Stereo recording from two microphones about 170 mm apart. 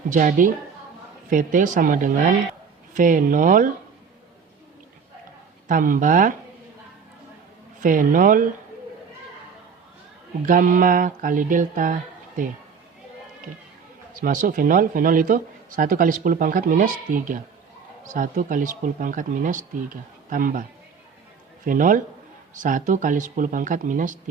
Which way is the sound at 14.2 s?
50° right (ahead or behind).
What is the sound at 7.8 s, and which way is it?
Speech, 50° right (ahead or behind).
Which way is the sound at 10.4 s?
50° right (ahead or behind).